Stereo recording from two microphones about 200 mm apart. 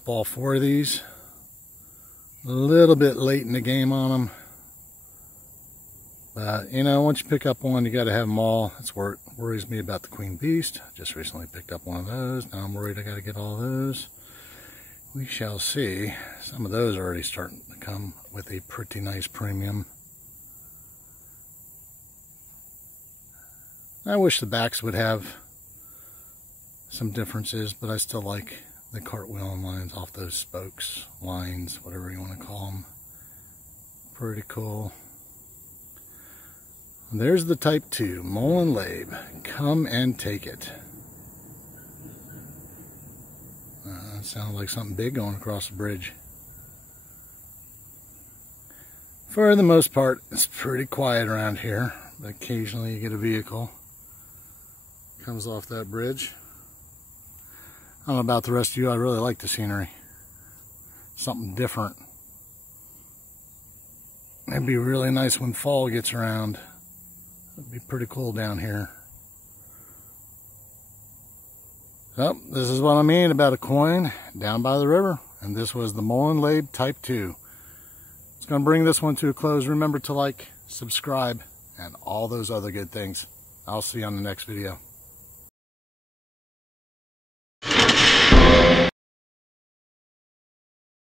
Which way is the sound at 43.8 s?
Centre (ahead or behind).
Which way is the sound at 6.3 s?
10° left (ahead or behind).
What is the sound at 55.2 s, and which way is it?
Speech, 15° left (ahead or behind).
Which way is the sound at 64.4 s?
10° left (ahead or behind).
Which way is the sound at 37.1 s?
10° left (ahead or behind).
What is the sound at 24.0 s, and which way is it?
Speech, 10° left (ahead or behind).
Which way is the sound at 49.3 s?
10° left (ahead or behind).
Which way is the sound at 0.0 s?
5° left (ahead or behind).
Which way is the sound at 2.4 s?
10° left (ahead or behind).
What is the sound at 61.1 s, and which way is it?
Speech, 10° left (ahead or behind).